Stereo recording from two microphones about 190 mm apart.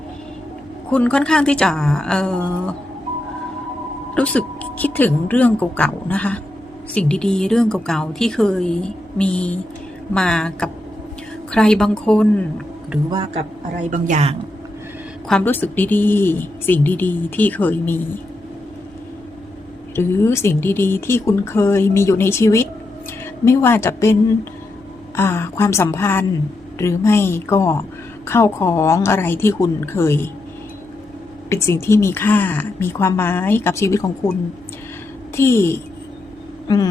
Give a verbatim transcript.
คุณค่อนข้างที่จะเอ่อรู้สึกคิดถึงเรื่องเก่าๆนะคะสิ่งดีๆเรื่องเก่าๆที่เคยมีมากับใครบางคนหรือว่ากับอะไรบางอย่างความรู้สึกดีๆสิ่งดีๆที่เคยมีหรือสิ่งดีๆที่คุณเคยมีอยู่ในชีวิตไม่ว่าจะเป็นความสัมพันธ์หรือไม่ก็เข้าของอะไรที่คุณเคยเป็นสิ่งที่มีค่ามีความหมายกับชีวิตของคุณที่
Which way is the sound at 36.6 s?
20° left (ahead or behind).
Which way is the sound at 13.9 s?
40° right (ahead or behind).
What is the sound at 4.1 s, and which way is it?
A woman's voice, 5° left (ahead or behind).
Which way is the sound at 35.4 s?
15° left (ahead or behind).